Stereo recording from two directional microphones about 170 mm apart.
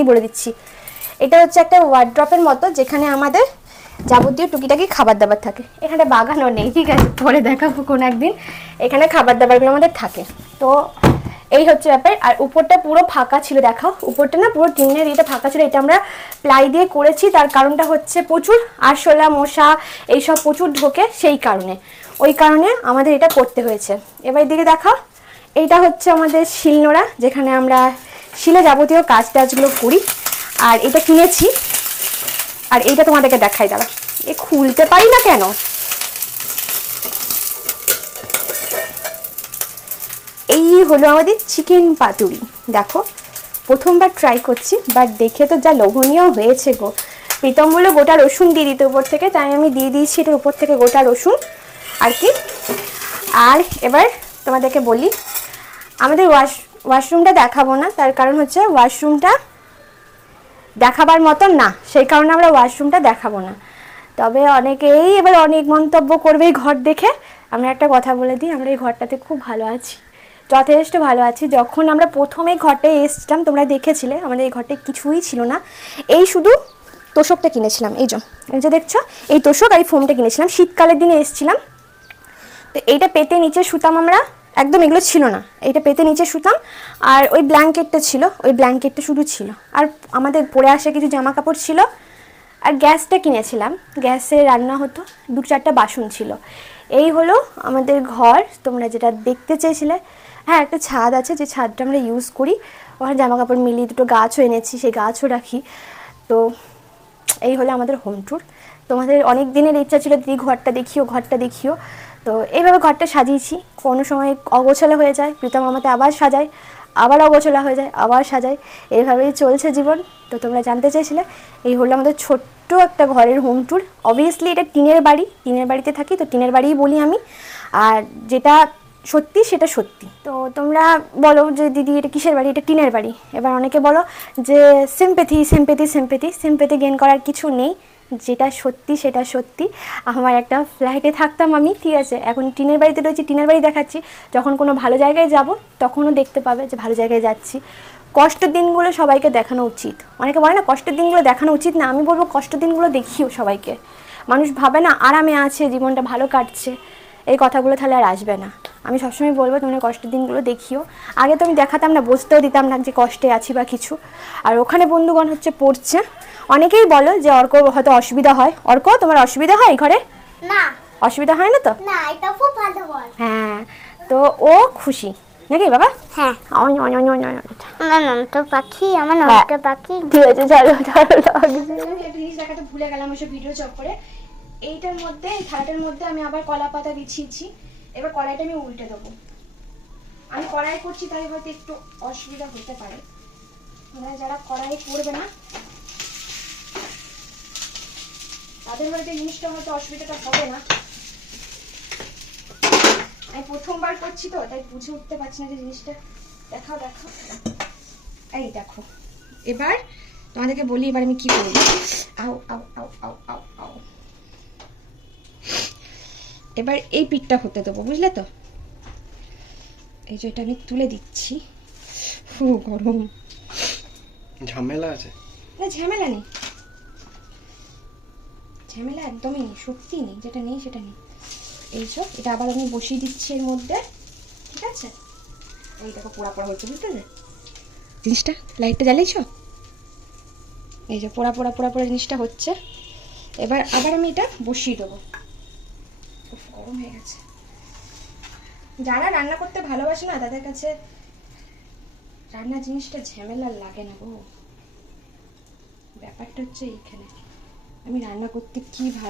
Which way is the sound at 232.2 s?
40° right (ahead or behind).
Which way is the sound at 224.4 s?
5° right (ahead or behind).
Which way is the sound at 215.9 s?
75° right (ahead or behind).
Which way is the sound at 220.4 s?
70° right (ahead or behind).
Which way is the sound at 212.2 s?
40° right (ahead or behind).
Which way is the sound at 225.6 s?
55° right (ahead or behind).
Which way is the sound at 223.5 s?
5° right (ahead or behind).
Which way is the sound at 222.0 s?
55° right (ahead or behind).